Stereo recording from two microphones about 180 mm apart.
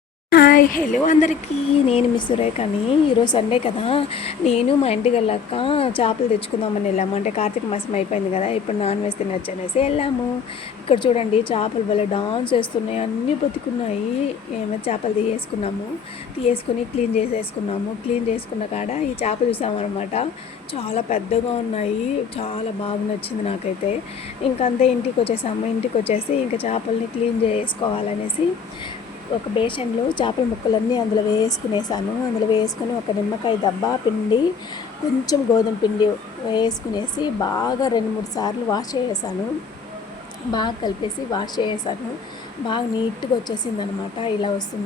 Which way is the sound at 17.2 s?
35° left (ahead or behind).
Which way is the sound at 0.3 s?
55° left (ahead or behind).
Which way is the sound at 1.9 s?
30° left (ahead or behind).